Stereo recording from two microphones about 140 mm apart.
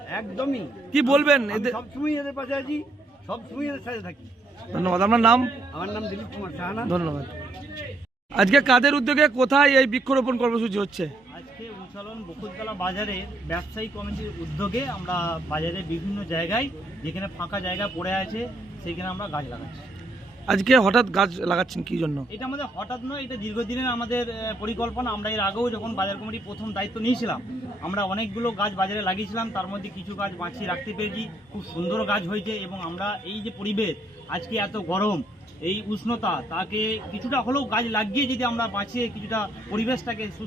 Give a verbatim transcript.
একদমই। কি বলবেন? সবসময় এদের পাশে আছি, সবসময় এদের সাথে থাকি। ধন্যবাদ। আপনার নাম? আমার নাম দিলীপ কুমার সাহানা। ধন্যবাদ। আজকে কাদের উদ্যোগে কোথায় এই বৃক্ষরোপণ কর্মসূচি হচ্ছে? আজকে উচ্চালন বকুলতলা বাজারে ব্যবসায়ী কমিটির উদ্যোগে আমরা বাজারে বিভিন্ন জায়গায় যেখানে ফাঁকা জায়গা পড়ে আছে সেখানে আমরা গাছ লাগাচ্ছি। আজকে হঠাৎ গাছ লাগাচ্ছেন কি জন্য? এটা আমাদের হঠাৎ নয়, এটা দীর্ঘদিনের আমাদের পরিকল্পনা। আমরা এর আগেও যখন বাজার কমিটি প্রথম দায়িত্ব নিয়েছিলাম আমরা অনেকগুলো গাছ বাজারে লাগিয়েছিলাম, তার মধ্যে কিছু গাছ বাঁচিয়ে রাখতে পেরেছি, খুব সুন্দর গাছ হয়েছে। এবং আমরা এই যে পরিবেশ আজকে এত গরম, এই উষ্ণতা, তাকে কিছুটা হলেও গাছ লাগিয়ে যদি আমরা বাঁচিয়ে কিছুটা পরিবেশটাকে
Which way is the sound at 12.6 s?
20° left (ahead or behind).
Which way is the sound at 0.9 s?
5° right (ahead or behind).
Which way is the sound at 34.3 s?
20° left (ahead or behind).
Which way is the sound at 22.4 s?
30° left (ahead or behind).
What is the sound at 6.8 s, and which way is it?
A man's voice, 10° right (ahead or behind).